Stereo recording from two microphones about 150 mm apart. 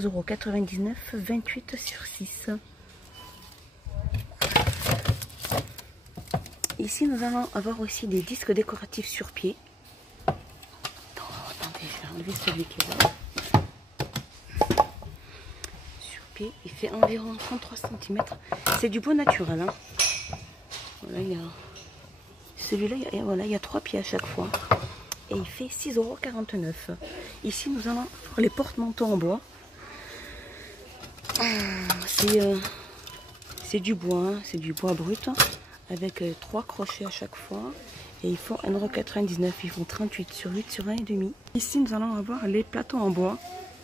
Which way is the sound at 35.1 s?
15° left (ahead or behind).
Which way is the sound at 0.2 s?
5° left (ahead or behind).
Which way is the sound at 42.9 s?
5° right (ahead or behind).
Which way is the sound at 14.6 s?
25° right (ahead or behind).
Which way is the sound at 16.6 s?
5° left (ahead or behind).